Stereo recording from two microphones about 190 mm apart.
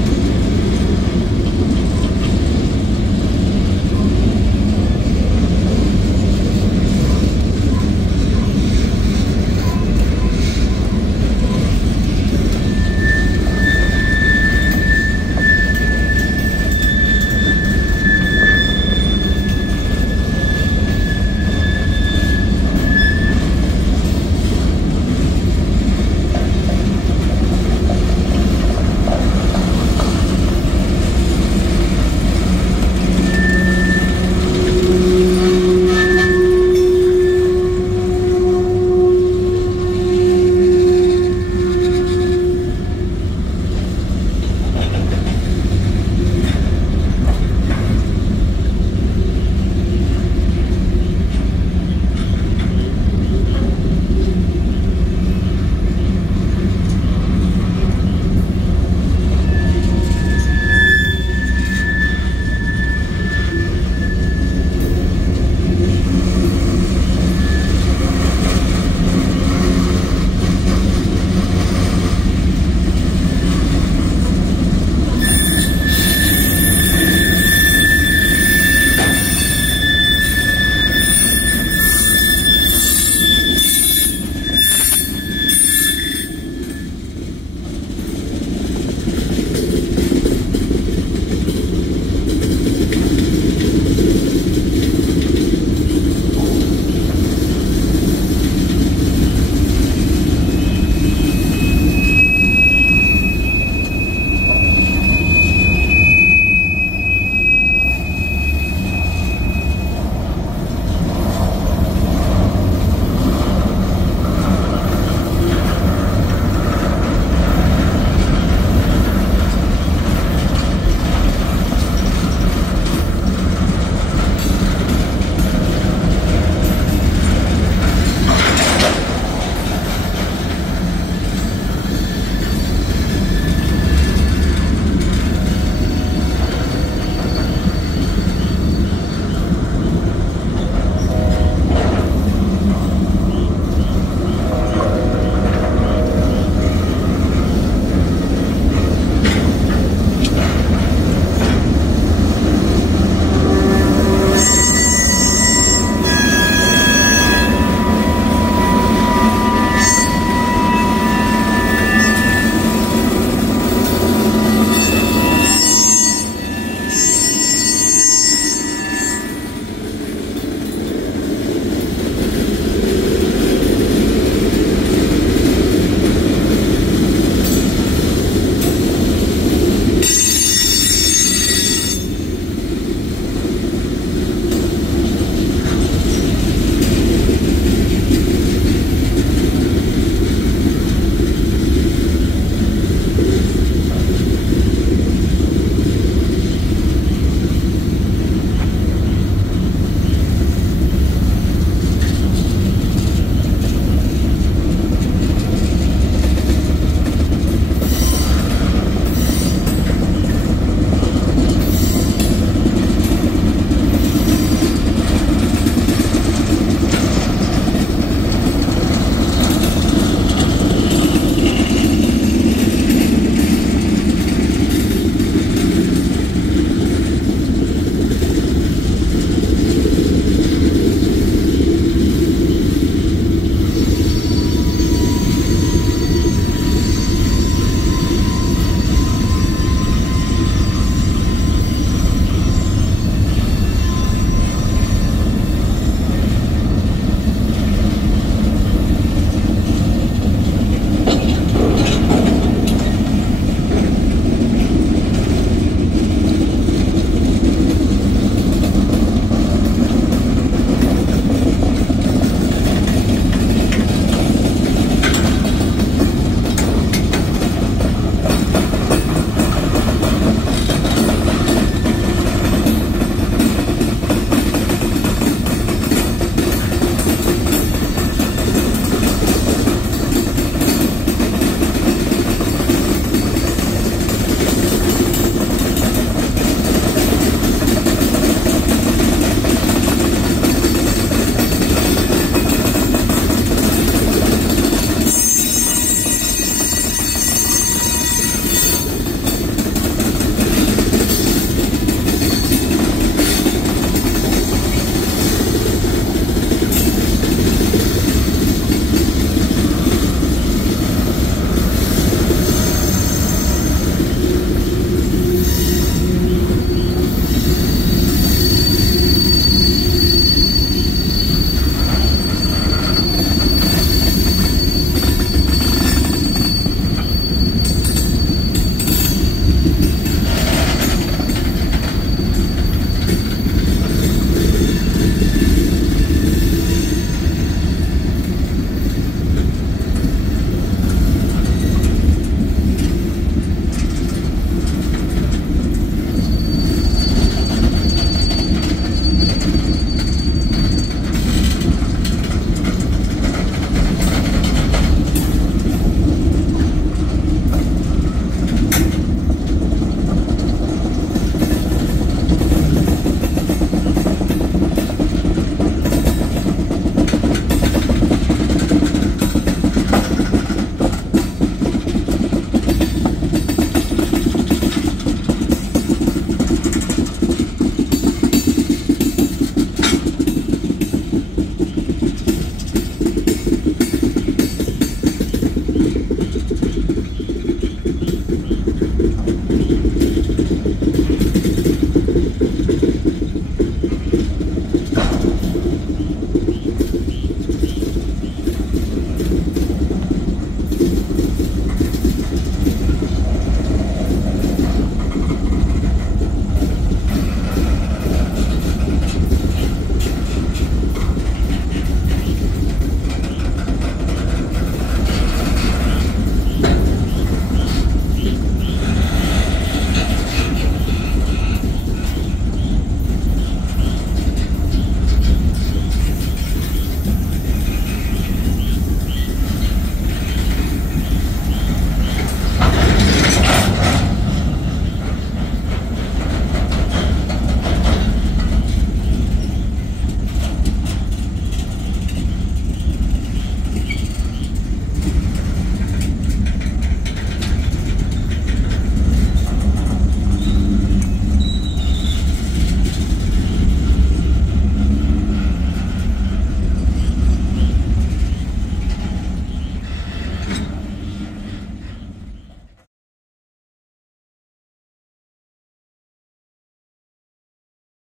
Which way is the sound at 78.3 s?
5° right (ahead or behind).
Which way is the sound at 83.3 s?
30° left (ahead or behind).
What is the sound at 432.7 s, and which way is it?
Train, 70° left (ahead or behind).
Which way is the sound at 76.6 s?
10° right (ahead or behind).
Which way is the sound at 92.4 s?
85° left.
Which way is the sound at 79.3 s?
Centre (ahead or behind).